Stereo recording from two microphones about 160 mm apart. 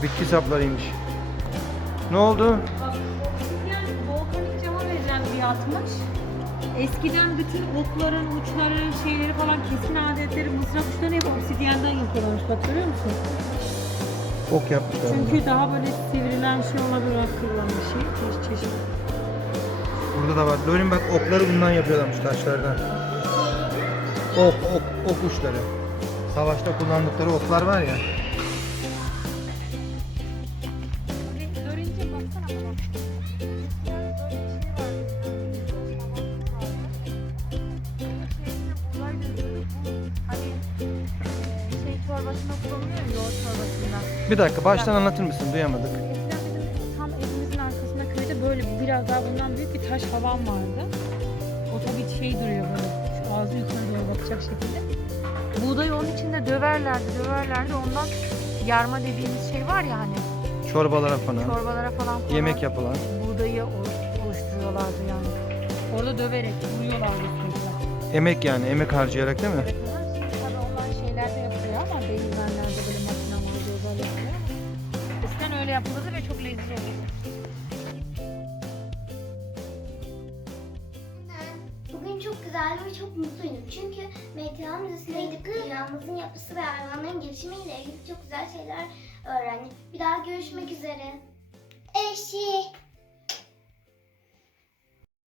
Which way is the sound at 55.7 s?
20° left (ahead or behind).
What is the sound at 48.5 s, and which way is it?
Speech, 85° left.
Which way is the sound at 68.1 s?
Centre (ahead or behind).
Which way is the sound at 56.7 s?
Centre (ahead or behind).